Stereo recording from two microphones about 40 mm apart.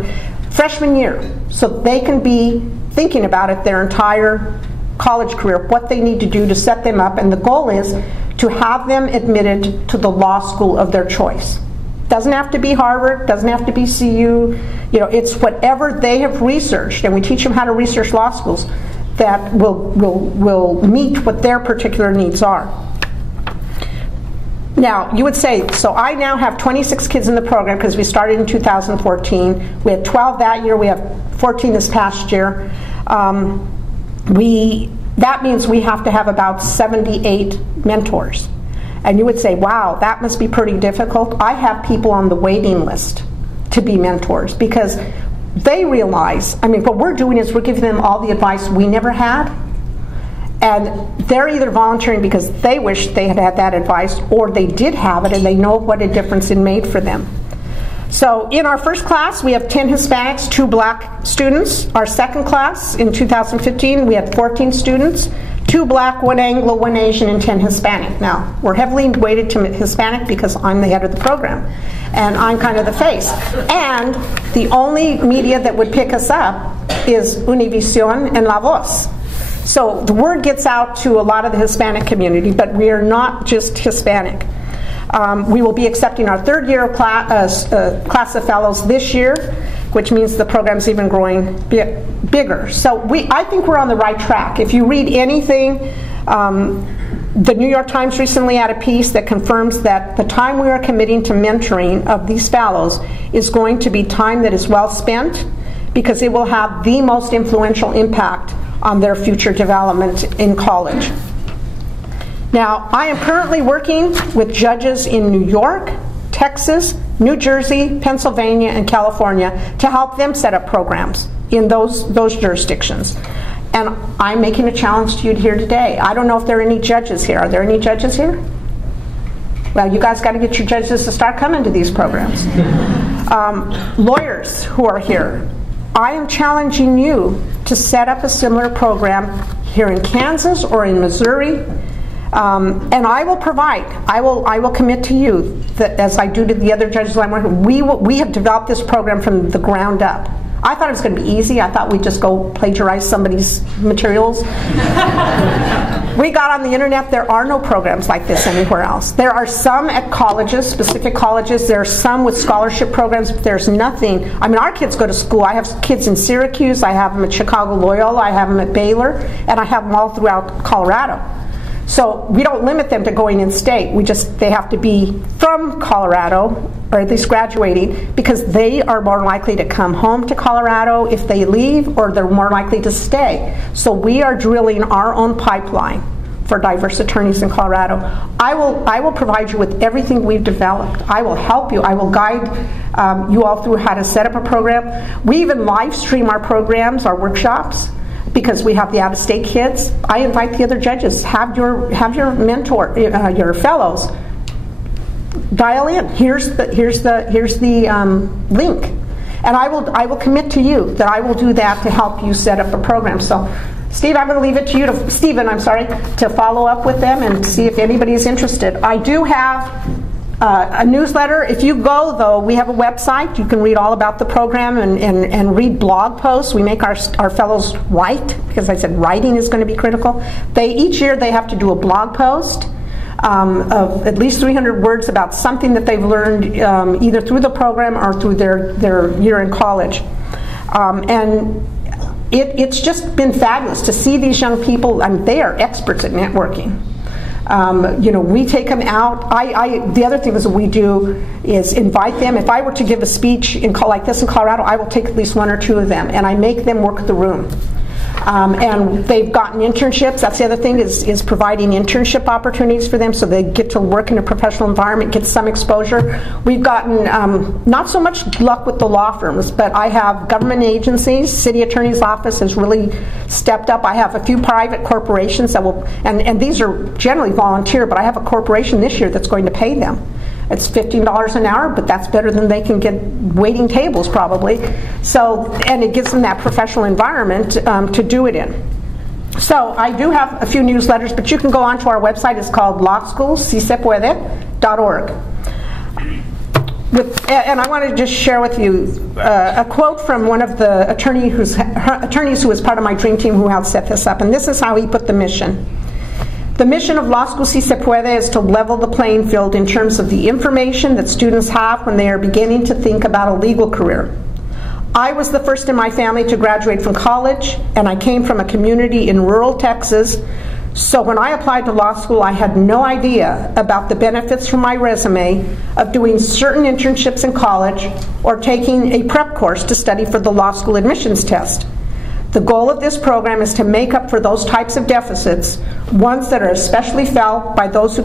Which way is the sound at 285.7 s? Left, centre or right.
Left.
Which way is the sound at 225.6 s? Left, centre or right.
Left.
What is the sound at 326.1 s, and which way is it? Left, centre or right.
Speech, left.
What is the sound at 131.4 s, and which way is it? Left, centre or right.
A woman's voice, left.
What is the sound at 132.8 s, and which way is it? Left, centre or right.
A woman's voice, left.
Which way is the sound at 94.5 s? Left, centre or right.
Left.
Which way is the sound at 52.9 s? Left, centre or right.
Left.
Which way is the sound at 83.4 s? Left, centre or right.
Left.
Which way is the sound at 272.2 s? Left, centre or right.
Left.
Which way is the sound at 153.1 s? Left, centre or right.
Left.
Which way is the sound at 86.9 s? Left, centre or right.
Left.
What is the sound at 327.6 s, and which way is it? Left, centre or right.
A woman's voice, left.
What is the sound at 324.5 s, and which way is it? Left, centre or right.
A woman's voice, centre.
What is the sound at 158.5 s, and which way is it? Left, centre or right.
A woman's voice, centre.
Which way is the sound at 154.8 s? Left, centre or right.
Centre.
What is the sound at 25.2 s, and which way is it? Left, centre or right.
A woman's voice, centre.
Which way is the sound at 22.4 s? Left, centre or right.
Centre.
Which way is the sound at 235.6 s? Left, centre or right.
Left.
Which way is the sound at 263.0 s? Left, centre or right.
Left.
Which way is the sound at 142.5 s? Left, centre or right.
Left.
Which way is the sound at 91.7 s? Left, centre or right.
Left.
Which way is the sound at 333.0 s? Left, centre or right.
Centre.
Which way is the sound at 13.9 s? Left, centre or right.
Left.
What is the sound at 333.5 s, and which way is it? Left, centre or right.
Speech, left.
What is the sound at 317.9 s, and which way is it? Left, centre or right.
A woman's voice, left.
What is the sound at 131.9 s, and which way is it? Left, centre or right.
A woman's voice, centre.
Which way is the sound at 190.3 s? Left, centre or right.
Left.